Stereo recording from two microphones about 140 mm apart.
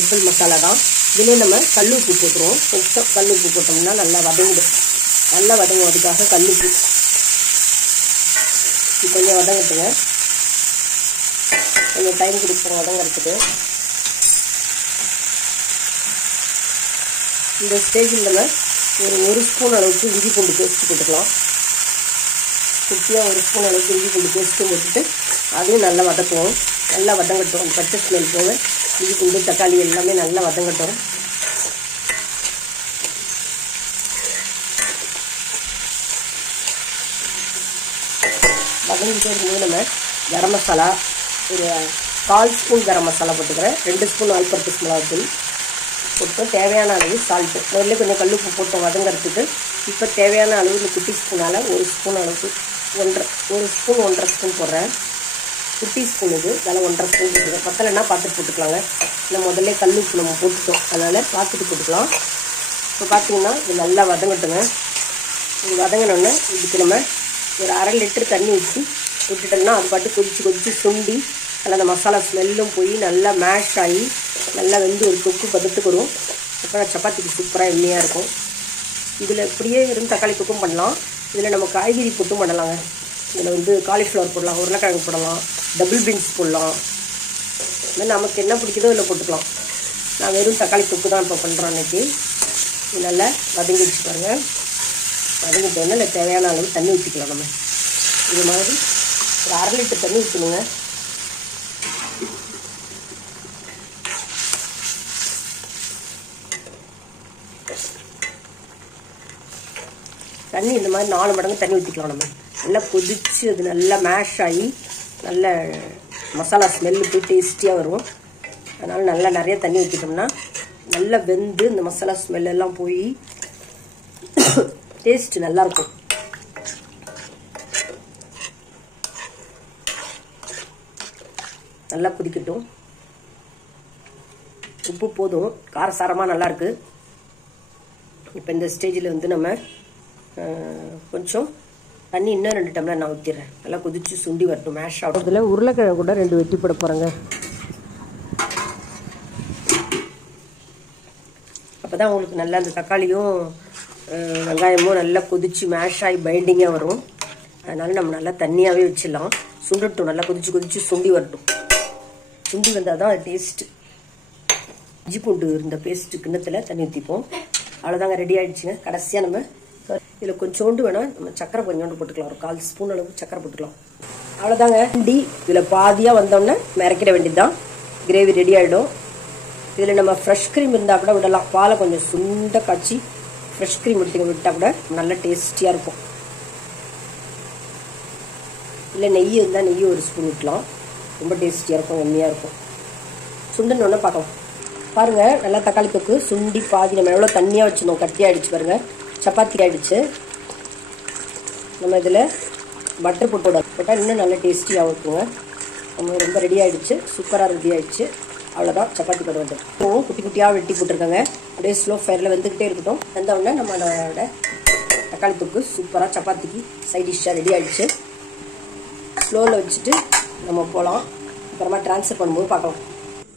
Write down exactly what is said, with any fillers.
Simple masala தான். இதிலே நம்ம கல் உப்பு போட்டுருவோம். கொஞ்சம் கல் உப்பு போட்டோம்னா நல்லா வதங்கிடும். நல்லா வதங்கும், அதுக்காக கல் உப்பு கொஞ்சம் வதங்கட்டுங்க. கொஞ்சம் டைம் கொடுப்போம் வதங்கிறதுக்கு. இந்த ஸ்டேஜில் நம்ம ஒரு ஒரு ஸ்பூன் அளவுக்கு இஞ்சி பூண்டு பேஸ்ட் போட்டுக்கலாம். குட்டியாக ஒரு ஸ்பூன் அளவுக்கு இஞ்சி பூண்டு பேஸ்ட்டு போட்டுட்டு அதையும் நல்லா வதக்குவோம். நல்லா வதங்கட்டும். பச்சை ஸ்மெல் போக இஞ்சி பூண்டு தக்காளி எல்லாமே நல்லா வதங்கட்டும். வதங்கிட்டே இருக்கும்போது நம்ம கரம் மசாலா ஒரு கால் ஸ்பூன் கரம் மசாலா போட்டுக்கிறேன். ரெண்டு ஸ்பூன் ஆல் பர்பஸ் மிளகாத்தூள் போட்டு தேவையான அளவு சால்ட்டு. முதல்ல கொஞ்சம் கல் உப்பு போட்டோம் வதங்கிறதுக்கு. இப்போ தேவையான அளவு இந்த குட்டி ஸ்பூனால் ஒரு ஸ்பூன் அளவுக்கு ஒன்றரை ஒரு ஸ்பூன் ஒன்றரை ஸ்பூன் போடுறேன். குட்டி ஸ்பூன் இது, அதனால் ஒன்றரை ஸ்பூன் போட்டுக்கிறேன். பத்தலைன்னா பார்த்துட்டு போட்டுக்கலாங்க. இல்லை முதல்ல கல் உப்பு நம்ம போட்டுட்டோம், அதனால் பார்த்துட்டு போட்டுக்கலாம். இப்போ பார்த்தீங்கன்னா இது நல்லா வதங்கட்டுங்க. இது வதங்கினோடனே இதுக்கு நம்ம ஒரு அரை லிட்டர் தண்ணி ஊற்றி விட்டுட்டோம்னா அது பாட்டு கொதித்து கொதித்து சுண்டி அதில் அந்த மசாலா ஸ்மெல்லும் போய் நல்லா மேஷ் ஆகி நல்லா வந்து ஒரு தொக்கு பதத்துக்கு வரும். அப்புறம் சப்பாத்திக்கு சூப்பராக எண்ணெயாக இருக்கும். இதில் இப்படியே இருந்து தக்காளி தொக்கும் பண்ணலாம். இதில் நம்ம காய்கறி போட்டும் பண்ணலாங்க. இதில் வந்து காலிஃப்ளவர் போடலாம், உருளைக்கிழங்கு போடலாம், டபுள் பீன்ஸ் போடலாம். இது நமக்கு என்ன பிடிக்குதோ இதில் போட்டுக்கலாம். நான் வெறும் தக்காளி தொக்கு தான் இப்போ பண்ணுறோம் அன்றைக்கி. இது நல்லா வதங்கி வச்சு பாருங்கள். வதங்கிட்டோன்னா இல்லை தேவையான அளவு தண்ணி ஊற்றிக்கலாம். நம்ம இது மாதிரி ஒரு அரை லிட்டர் தண்ணி ஊற்றணுங்க. தண்ணி இந்த மாதிரி நாலு மடங்கு தண்ணி ஊற்றிக்கலாம். நம்ம நல்லா கொதித்து அது நல்லா மேஷ் ஆகி நல்ல மசாலா ஸ்மெல்லு போய் டேஸ்டியாக வரும். அதனால் நல்லா நிறைய தண்ணி ஊற்றிட்டோம்னா நல்லா வெந்து இந்த மசாலா ஸ்மெல்லெல்லாம் போய் டேஸ்ட் நல்லாயிருக்கும். நல்லா கொதிக்கட்டும். உப்பு போதும், காரசாரமாக நல்லாயிருக்கு. இப்போ இந்த ஸ்டேஜில் வந்து நம்ம கொஞ்சம் தண்ணி இன்னும் ரெண்டு டம்ளர் நான் ஊற்றிடுறேன். நல்லா கொதிச்சு சுண்டி வரட்டும், மேஷ் ஆகும். இதில் உருளைக்கிழங்கு கூட ரெண்டு வெட்டி போட போகிறேங்க. அப்போ தான் உங்களுக்கு நல்லா அந்த தக்காளியும் வெங்காயமும் நல்லா கொதிச்சு மேஷ் ஆகி பைண்டிங்காக வரும். அதனால நம்ம நல்லா தண்ணியாகவே வச்சிடலாம். சுண்டட்டும், நல்லா கொதிச்சு கொதிச்சு சுண்டி வரட்டும். சுண்டி வந்தால் தான் அது டேஸ்ட்டு. இஞ்சி பூண்டு இருந்த பேஸ்ட்டு கிண்ணத்தில் தண்ணி ஊற்றிப்போம். அவ்வளோதாங்க, ரெடி ஆகிடுச்சுங்க. கடைசியாக நம்ம இதில் கொஞ்சோண்டு வேணால் நம்ம சக்கரை கொஞ்சோண்டு போட்டுக்கலாம். ஒரு கால் ஸ்பூன் அளவுக்கு சக்கரை போட்டுக்கலாம். அவ்வளோதாங்க. இண்டி இதில் பாதியாக வந்தோடனே இறக்கிட வேண்டியது தான். கிரேவி ரெடி ஆகிடும். இதில் நம்ம ஃப்ரெஷ் க்ரீம் இருந்தால் கூட விடலாம். பாலை கொஞ்சம் சுண்ட காய்ச்சி ஃப்ரெஷ் க்ரீம் எடுத்து விட்டால் கூட நல்ல டேஸ்டியாக இருக்கும். இல்லை நெய் இருந்தால் நெய் ஒரு ஸ்பூன் விட்டுலாம். ரொம்ப டேஸ்டியாக இருக்கும், எண்ணெயாக இருக்கும். சுண்டுன்னு பார்க்கலாம். பாருங்கள், நல்லா தக்காளி தொக்கு சுண்டி பாதி நம்ம எவ்வளோ தண்ணியாக வச்சுருந்தோம், கட்டி ஆகிடுச்சு பாருங்கள். சப்பாத்தி ஆகிடுச்சு. நம்ம இதில் பட்டர் போட்டு போட்டால் இன்னும் நல்லா டேஸ்டியாக இருக்குங்க. நம்ம ரொம்ப ரெடி ஆகிடுச்சு, சூப்பராக ரெடி ஆகிடுச்சு. அவ்வளோதான், சப்பாத்தி போட்டு வந்து குட்டி குட்டியாக வெட்டி போட்டிருக்காங்க. அப்படியே ஸ்லோ ஃபயரில் வந்துக்கிட்டே இருக்கட்டும். வந்த உடனே நம்மளோட தக்காளி தொக்கு சூப்பராக சப்பாத்திக்கு சைட் டிஷ்ஷாக ரெடி ஆகிடுச்சு. ஸ்லோவில் வச்சுட்டு நம்ம போகலாம். அப்புறமா ட்ரான்ஸ்ஃபர் பண்ணும்போது பார்க்கலாம்.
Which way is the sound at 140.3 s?
5° right (ahead or behind).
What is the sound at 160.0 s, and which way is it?
Speech, 5° right (ahead or behind).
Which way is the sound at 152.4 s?
15° left (ahead or behind).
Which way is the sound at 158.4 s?
15° left (ahead or behind).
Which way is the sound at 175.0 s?
15° left (ahead or behind).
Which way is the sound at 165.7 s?
10° left (ahead or behind).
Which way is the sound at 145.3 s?
35° left (ahead or behind).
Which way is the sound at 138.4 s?
10° left (ahead or behind).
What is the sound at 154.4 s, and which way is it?
Speech, 5° right (ahead or behind).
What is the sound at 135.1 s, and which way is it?
Speech, 15° left (ahead or behind).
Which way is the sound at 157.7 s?
5° left (ahead or behind).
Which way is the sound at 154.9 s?
15° left (ahead or behind).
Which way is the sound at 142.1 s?
10° left (ahead or behind).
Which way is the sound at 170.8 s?
5° left (ahead or behind).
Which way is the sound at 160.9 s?
5° left (ahead or behind).